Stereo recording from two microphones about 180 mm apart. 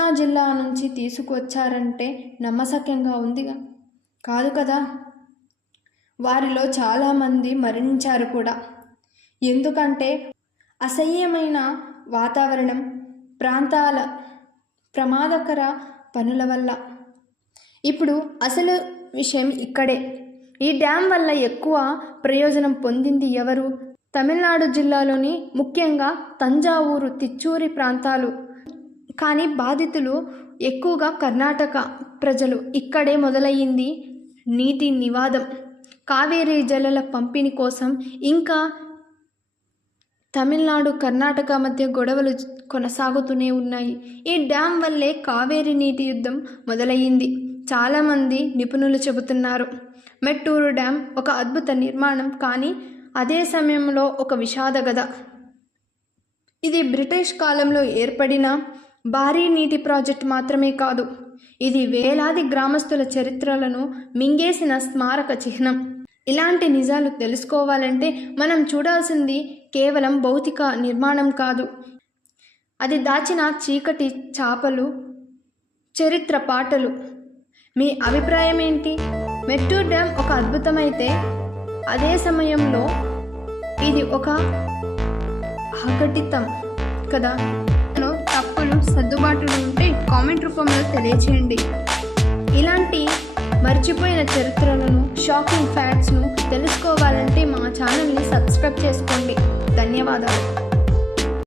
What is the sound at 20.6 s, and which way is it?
A woman's voice, 10° left (ahead or behind).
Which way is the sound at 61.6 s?
10° left (ahead or behind).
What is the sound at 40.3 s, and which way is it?
A woman's voice, 10° left (ahead or behind).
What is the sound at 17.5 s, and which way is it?
A woman's voice, 25° left (ahead or behind).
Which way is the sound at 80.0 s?
Centre (ahead or behind).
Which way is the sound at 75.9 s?
5° left (ahead or behind).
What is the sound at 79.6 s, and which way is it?
A woman's voice, 10° left (ahead or behind).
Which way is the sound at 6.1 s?
35° left (ahead or behind).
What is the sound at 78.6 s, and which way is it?
Speech, centre (ahead or behind).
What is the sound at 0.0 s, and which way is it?
A woman's voice, 35° left (ahead or behind).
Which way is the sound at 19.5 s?
15° left (ahead or behind).